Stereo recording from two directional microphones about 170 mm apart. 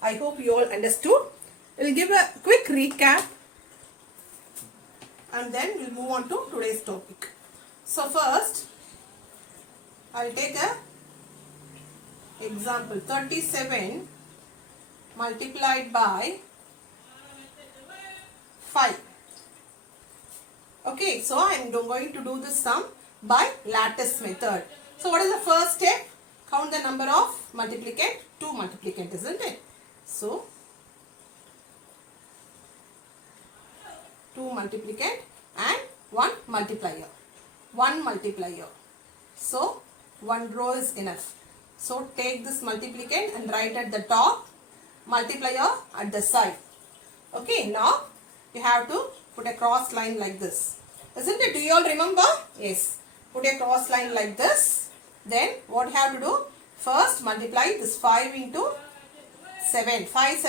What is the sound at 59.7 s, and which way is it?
A woman's voice, 25° right (ahead or behind).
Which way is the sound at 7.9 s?
20° right (ahead or behind).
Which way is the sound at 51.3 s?
35° right (ahead or behind).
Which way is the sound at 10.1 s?
20° right (ahead or behind).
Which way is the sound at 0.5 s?
55° right (ahead or behind).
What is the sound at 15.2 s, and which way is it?
A woman's voice, 20° right (ahead or behind).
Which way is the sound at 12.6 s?
20° right (ahead or behind).